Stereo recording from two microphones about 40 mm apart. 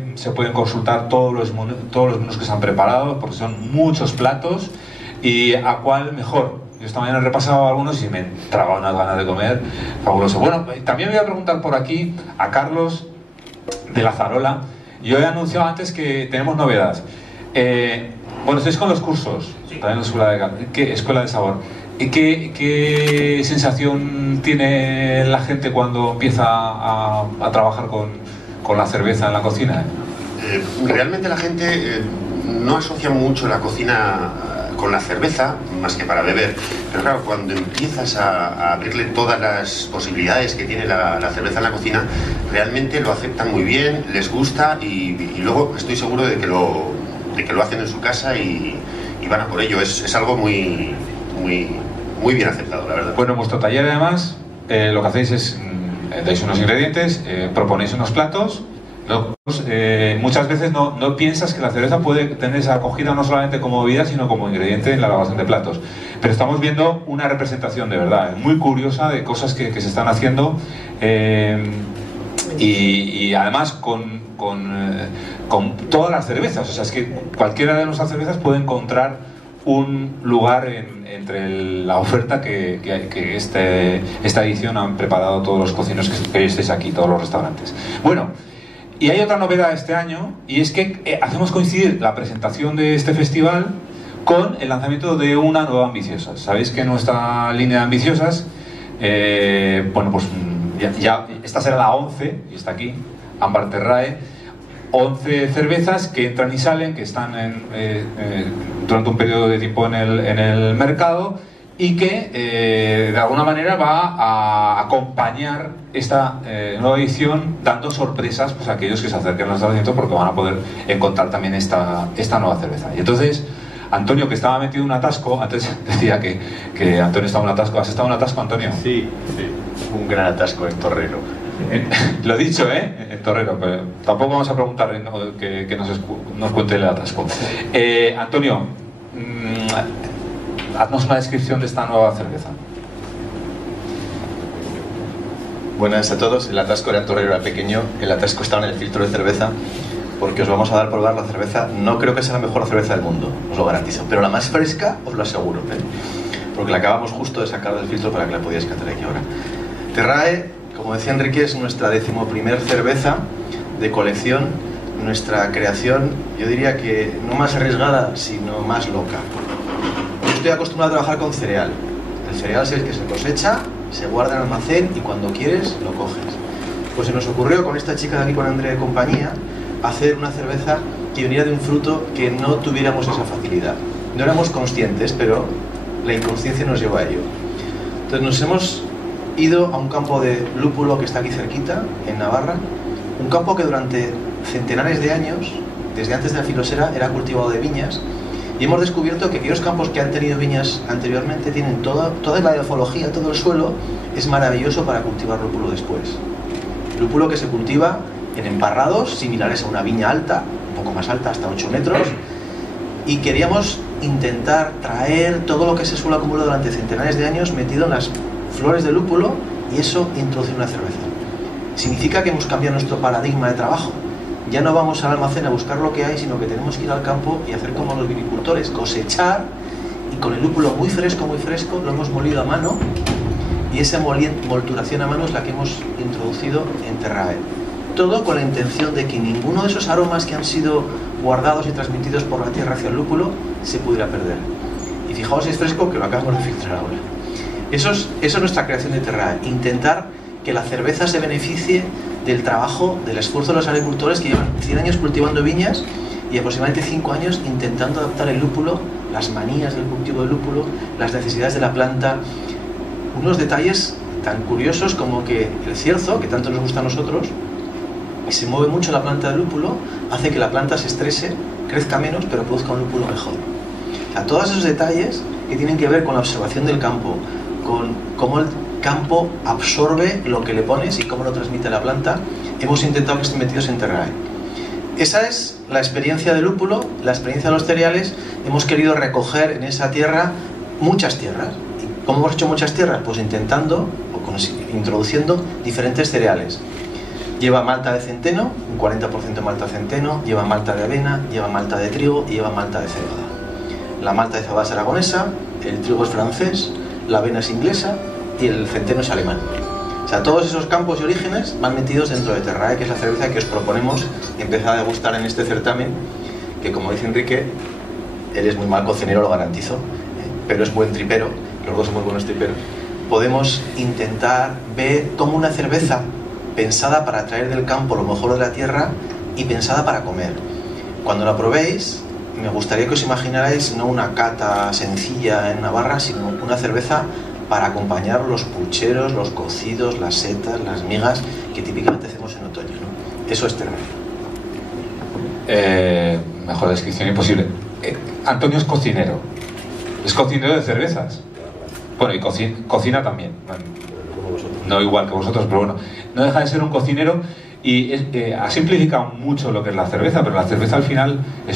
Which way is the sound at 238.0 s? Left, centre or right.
Centre.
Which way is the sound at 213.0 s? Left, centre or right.
Centre.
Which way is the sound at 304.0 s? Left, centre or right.
Centre.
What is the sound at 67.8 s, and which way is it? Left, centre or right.
A man's voice, centre.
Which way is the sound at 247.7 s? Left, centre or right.
Centre.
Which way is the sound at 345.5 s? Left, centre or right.
Centre.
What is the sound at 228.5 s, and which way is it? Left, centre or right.
A man's voice, centre.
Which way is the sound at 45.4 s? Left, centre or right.
Centre.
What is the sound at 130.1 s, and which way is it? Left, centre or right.
A man's voice, centre.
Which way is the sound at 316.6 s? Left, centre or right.
Centre.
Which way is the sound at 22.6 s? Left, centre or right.
Centre.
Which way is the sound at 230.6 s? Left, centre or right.
Centre.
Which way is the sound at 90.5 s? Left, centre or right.
Centre.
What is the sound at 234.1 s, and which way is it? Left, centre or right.
A man's voice, centre.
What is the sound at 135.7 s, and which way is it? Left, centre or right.
Speech, centre.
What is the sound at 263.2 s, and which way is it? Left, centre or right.
A man's voice, centre.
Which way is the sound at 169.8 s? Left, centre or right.
Centre.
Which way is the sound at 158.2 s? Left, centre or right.
Centre.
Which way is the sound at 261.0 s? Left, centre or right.
Centre.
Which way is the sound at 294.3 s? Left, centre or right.
Centre.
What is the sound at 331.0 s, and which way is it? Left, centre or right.
A man's voice, centre.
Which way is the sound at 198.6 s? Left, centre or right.
Centre.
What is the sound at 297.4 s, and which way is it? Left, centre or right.
Speech, centre.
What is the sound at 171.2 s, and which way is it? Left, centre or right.
A man's voice, centre.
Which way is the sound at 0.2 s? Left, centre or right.
Centre.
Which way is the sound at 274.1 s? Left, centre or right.
Centre.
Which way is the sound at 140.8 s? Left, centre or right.
Centre.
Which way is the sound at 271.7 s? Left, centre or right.
Centre.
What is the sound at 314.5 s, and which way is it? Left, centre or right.
Speech, centre.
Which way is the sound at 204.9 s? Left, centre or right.
Centre.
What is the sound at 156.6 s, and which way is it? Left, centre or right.
Speech, centre.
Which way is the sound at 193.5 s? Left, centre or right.
Centre.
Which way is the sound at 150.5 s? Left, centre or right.
Centre.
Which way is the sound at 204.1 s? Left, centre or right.
Centre.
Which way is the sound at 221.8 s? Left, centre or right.
Centre.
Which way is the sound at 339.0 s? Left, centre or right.
Centre.